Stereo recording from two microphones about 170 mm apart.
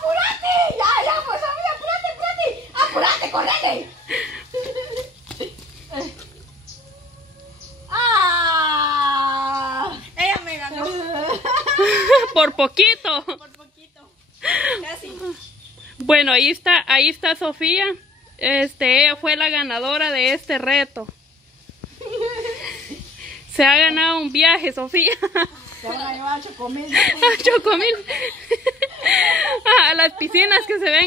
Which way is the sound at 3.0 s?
25° right (ahead or behind).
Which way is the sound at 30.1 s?
15° right (ahead or behind).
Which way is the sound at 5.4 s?
25° right (ahead or behind).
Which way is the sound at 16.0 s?
5° right (ahead or behind).